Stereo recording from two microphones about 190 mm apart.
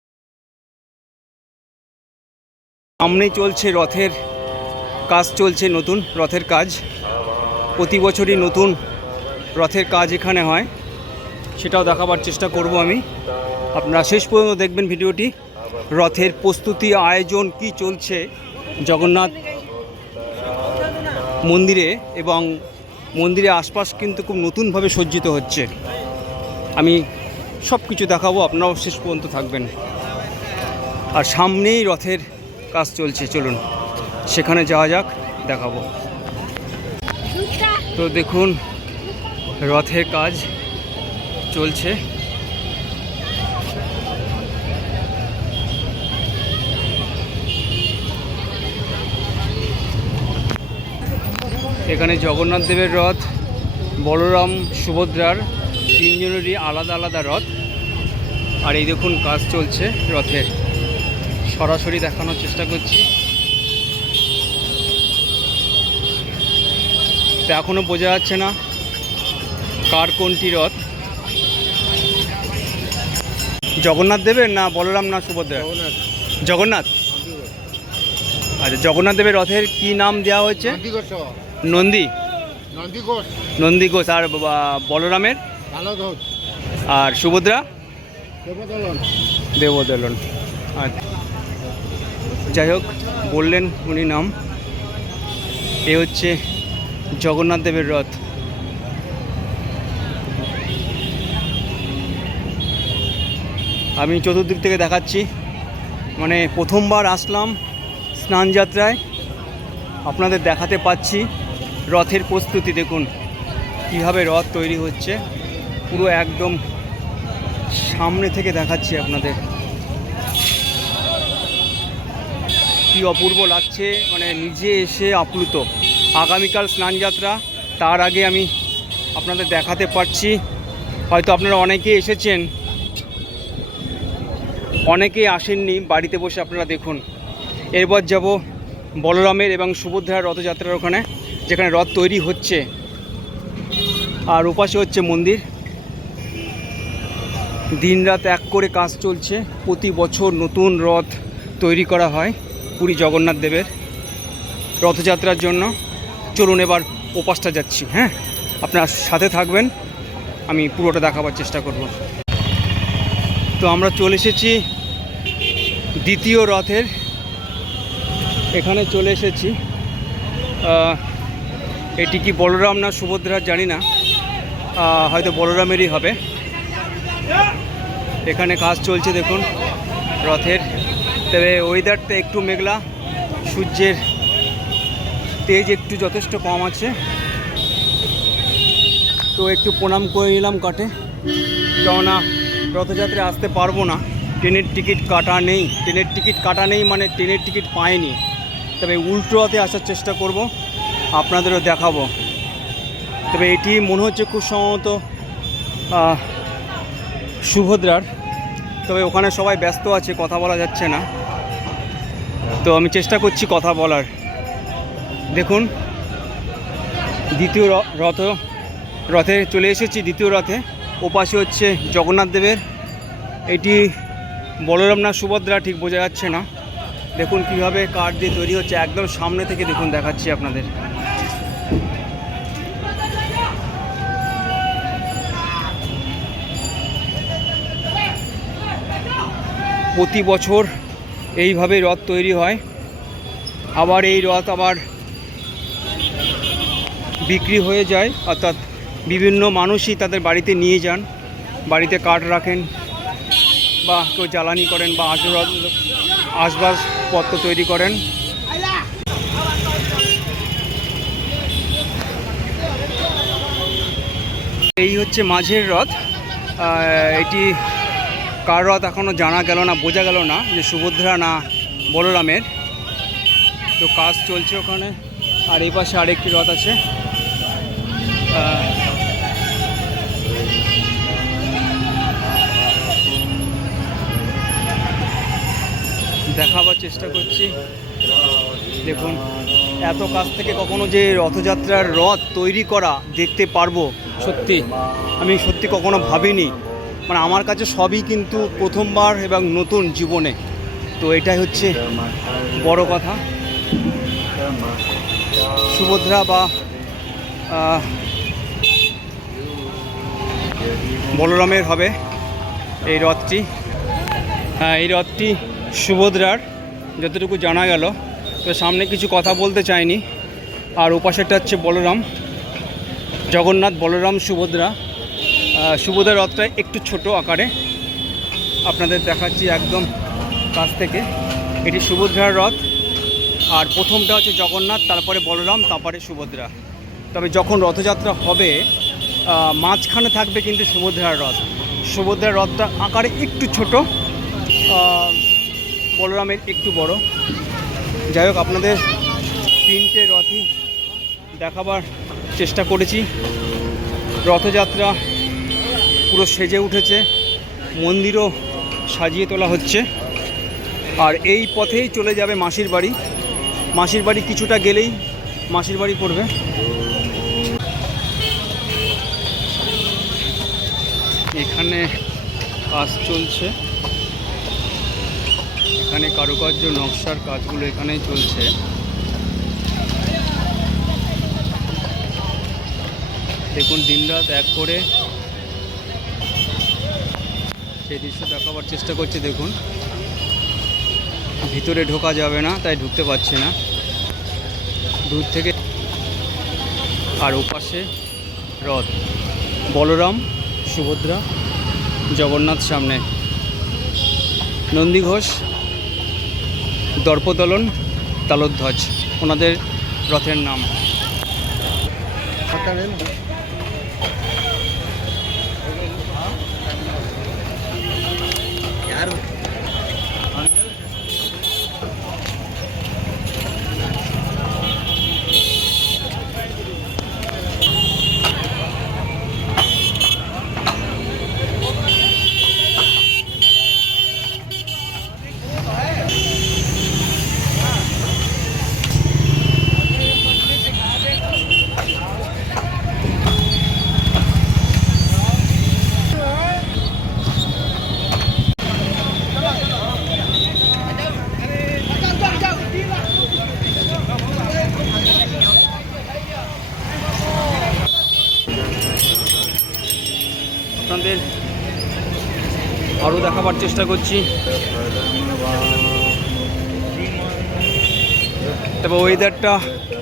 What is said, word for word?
সামনে চলছে রথের কাজ, চলছে নতুন রথের কাজ। প্রতি বছরই নতুন রথের কাজ এখানে হয়, সেটাও দেখাবার চেষ্টা করব আমি। আপনারা শেষ পর্যন্ত দেখবেন ভিডিওটি। রথের প্রস্তুতি আয়োজন কি চলছে জগন্নাথ মন্দিরে, এবং মন্দিরের আশপাশ কিন্তু খুব নতুনভাবে সজ্জিত হচ্ছে। আমি সব কিছু দেখাবো, আপনারাও শেষ পর্যন্ত থাকবেন। আর সামনেই রথের কাজ চলছে, চলুন সেখানে যাওয়া যাক, দেখাবো। তো দেখুন রথের কাজ চলছে। এখানে জগন্নাথ দেবের রথ, বলরাম সুভদ্রার তিনজনেরই আলাদা আলাদা রথ। আর এই দেখুন কাজ চলছে রথের, সরাসরি দেখানোর চেষ্টা করছি। তো এখনও বোঝা যাচ্ছে না কার কোনটি রথ, জগন্নাথ দেবের না বলরাম না সুভদ্রা? জগন্নাথ। আচ্ছা, জগন্নাথ দেবের রথের কি নাম দেওয়া হয়েছে? নন্দী, নন্দী ঘোষ। আর বলরামের আর সুভদ্রা দেবদলন। আচ্ছা, যাই হোক, বললেন উনি নাম। এ হচ্ছে জগন্নাথ দেবের রথ। আমি চতুর্দিক থেকে দেখাচ্ছি। মানে প্রথমবার আসলাম স্নান যাত্রায়, আপনাদের দেখাতে পাচ্ছি রথের প্রস্তুতি। দেখুন কীভাবে রথ তৈরি হচ্ছে, পুরো একদম সামনে থেকে দেখাচ্ছি আপনাদের। কি অপূর্ব লাগছে, মানে নিজে এসে আপ্লুত। আগামীকাল স্নানযাত্রা, তার আগে আমি আপনাদের দেখাতে পারছি। হয়তো আপনারা অনেকেই এসেছেন, অনেকেই আসেননি, বাড়িতে বসে আপনারা দেখুন। এরপর যাব বলরামের এবং সুভদ্রার রথযাত্রার ওখানে, যেখানে রথ তৈরি হচ্ছে। আর ওপাশে হচ্ছে মন্দির। দিনরাত এক করে কাজ চলছে। প্রতি বছর নতুন রথ তৈরি করা হয় পুরী জগন্নাথ দেবের রথযাত্রার জন্য। চলুন এবার ওপাশটা যাচ্ছি। হ্যাঁ, আপনার সাথে থাকবেন, আমি পুরোটা দেখাবার চেষ্টা করব। তো আমরা চলে এসেছি দ্বিতীয় রথের এখানে চলে এসেছি। এটি কি বলরাম না সুভদ্রা জানি না, হয়তো বলরামেরই হবে। এখানে কাজ চলছে দেখুন রথের। তবে ওয়েদারটা একটু মেঘলা, সূর্যের তেজ একটু যথেষ্ট কম আছে। তো একটু প্রণাম করে নিলাম কাটে, কেননা রথযাত্রায় আসতে পারবো না, ট্রেনের টিকিট কাটা নেই। ট্রেনের টিকিট কাটা নেই মানে ট্রেনের টিকিট পাইনি। তবে উল্টো রথে আসার চেষ্টা করব, আপনাদেরও দেখাবো। তবে এটি মনে হচ্ছে খুব সম্ভবত সুভদ্রার। তবে ওখানে সবাই ব্যস্ত আছে, কথা বলা যাচ্ছে না। তো আমি চেষ্টা করছি কথা বলার। দেখুন দ্বিতীয় রথ রথে চলে এসেছি, দ্বিতীয় রথে। ওপাশে হচ্ছে জগন্নাথ দেবের, এটি বলরাম না সুভদ্রা ঠিক বোঝা যাচ্ছে না। দেখুন কীভাবে কাঠ দিয়ে তৈরি হচ্ছে, একদম সামনে থেকে দেখুন দেখাচ্ছি আপনাদের। প্রতি বছর এইভাবে রথ তৈরি হয়। আবার এই রথ আবার বিক্রি হয়ে যায়, অর্থাৎ বিভিন্ন মানুষই তাদের বাড়িতে নিয়ে যান, বাড়িতে কাঠ রাখেন বা কেউ জ্বালানি করেন বা আসবাব আসবাবপত্র তৈরি করেন। এই হচ্ছে মাঝের রথ। এটি কার রথ এখনও জানা গেল না, বোঝা গেল না যে সুভদ্রা না বলরামের। তো কাজ চলছে ওখানে। আর এই পাশে আরেকটি রথ আছে। দেখাবার চেষ্টা করছি। দেখুন, এত কাছ থেকে কখনো যে রথযাত্রার রথ তৈরি করা দেখতে পারবো, সত্যি আমি সত্যি কখনো ভাবিনি। মানে আমার কাছে সবই কিন্তু প্রথমবার এবং নতুন জীবনে। তো এটাই হচ্ছে বড় কথা। সুভদ্রা বা বলরামের হবে এই রথটি। হ্যাঁ, এই রথটি সুভদ্রার যতটুকু জানা গেল। তো সামনে কিছু কথা বলতে চাইনি। আর ওপাশেরটা হচ্ছে বলরাম, জগন্নাথ, বলরাম, সুভদ্রা। সুভদ্রার রথটা একটু ছোট আকারে, আপনাদের দেখাচ্ছি একদম কাছ থেকে। এটি সুভদ্রার রথ। আর প্রথমটা হচ্ছে জগন্নাথ, তারপরে বলরাম, তারপরে সুভদ্রা। তবে যখন রথযাত্রা হবে মাঝখানে থাকবে কিন্তু সুভদ্রার রথ। সুভদ্রার রথটা আকারে একটু ছোট, বলরামের একটু বড়। যাই হোক, আপনাদের তিনটে রথই দেখাবার চেষ্টা করেছি। রথযাত্রা পুরো সেজে উঠেছে, মন্দিরও সাজিয়ে তোলা হচ্ছে। আর এই পথেই চলে যাবে মাসির বাড়ি। মাসির বাড়ি কিছুটা গেলেই মাসির বাড়ি পড়বে। এখানে কাজ চলছে, এখানে কারুকার্য নকশার কাজগুলো এখানেই চলছে। দেখুন, দিনরাত এক করে সেই দৃশ্য দেখাবার চেষ্টা করছি। দেখুন, ভিতরে ঢোকা যাবে না, তাই ঢুকতে পারছে না দূর থেকে। আর ওপাশে রথ, বলরাম, সুভদ্রা, জগন্নাথ সামনে, নন্দীঘোষ, দর্পদলন, তালধ্বজ ওনাদের রথের নাম। আপনাদের আরও দেখাবার চেষ্টা করছি। তবে ওয়েদারটা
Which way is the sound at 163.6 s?
5° left (ahead or behind).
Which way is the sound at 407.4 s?
5° left (ahead or behind).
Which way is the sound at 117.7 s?
10° left (ahead or behind).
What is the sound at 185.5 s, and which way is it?
Speech, 10° left (ahead or behind).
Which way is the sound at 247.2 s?
Centre (ahead or behind).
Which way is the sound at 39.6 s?
10° left (ahead or behind).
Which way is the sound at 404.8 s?
90° left.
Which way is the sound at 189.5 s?
15° right (ahead or behind).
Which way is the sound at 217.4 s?
15° right (ahead or behind).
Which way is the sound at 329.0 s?
10° left (ahead or behind).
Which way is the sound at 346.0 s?
15° left (ahead or behind).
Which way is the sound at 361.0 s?
10° left (ahead or behind).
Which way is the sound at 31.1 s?
10° left (ahead or behind).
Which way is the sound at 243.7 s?
5° left (ahead or behind).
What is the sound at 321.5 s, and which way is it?
Speech, 10° right (ahead or behind).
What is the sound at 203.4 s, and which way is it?
Speech, 10° left (ahead or behind).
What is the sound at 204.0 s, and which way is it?
Speech, 25° left (ahead or behind).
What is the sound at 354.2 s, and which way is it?
Speech, 5° left (ahead or behind).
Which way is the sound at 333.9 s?
10° left (ahead or behind).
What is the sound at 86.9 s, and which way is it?
Speech, 10° left (ahead or behind).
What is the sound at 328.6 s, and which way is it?
Speech, 10° left (ahead or behind).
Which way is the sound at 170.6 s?
5° right (ahead or behind).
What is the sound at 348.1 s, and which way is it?
Speech, 20° left (ahead or behind).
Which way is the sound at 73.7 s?
15° left (ahead or behind).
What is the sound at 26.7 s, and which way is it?
Speech, 15° left (ahead or behind).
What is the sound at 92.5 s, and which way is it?
Speech, 10° left (ahead or behind).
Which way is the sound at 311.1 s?
5° left (ahead or behind).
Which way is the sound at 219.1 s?
Centre (ahead or behind).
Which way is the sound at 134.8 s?
10° left (ahead or behind).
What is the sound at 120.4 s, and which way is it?
Music, 50° left (ahead or behind).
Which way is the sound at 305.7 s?
20° left (ahead or behind).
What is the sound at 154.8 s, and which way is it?
Speech, centre (ahead or behind).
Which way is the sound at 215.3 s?
5° left (ahead or behind).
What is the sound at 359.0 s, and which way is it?
Speech, centre (ahead or behind).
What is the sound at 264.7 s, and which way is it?
Speech, 10° left (ahead or behind).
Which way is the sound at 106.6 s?
15° left (ahead or behind).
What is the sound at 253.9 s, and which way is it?
Speech, 10° left (ahead or behind).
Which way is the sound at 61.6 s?
5° left (ahead or behind).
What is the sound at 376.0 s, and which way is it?
Speech, 5° left (ahead or behind).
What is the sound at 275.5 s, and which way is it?
Speech, 30° left (ahead or behind).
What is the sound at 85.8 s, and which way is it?
Speech, 10° right (ahead or behind).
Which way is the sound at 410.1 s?
15° left (ahead or behind).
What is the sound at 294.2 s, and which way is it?
Speech, 30° left (ahead or behind).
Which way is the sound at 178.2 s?
Centre (ahead or behind).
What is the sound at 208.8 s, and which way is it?
Speech, 20° left (ahead or behind).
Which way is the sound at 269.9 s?
10° right (ahead or behind).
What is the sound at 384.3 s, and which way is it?
Speech, centre (ahead or behind).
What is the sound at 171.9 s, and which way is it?
Speech, 5° left (ahead or behind).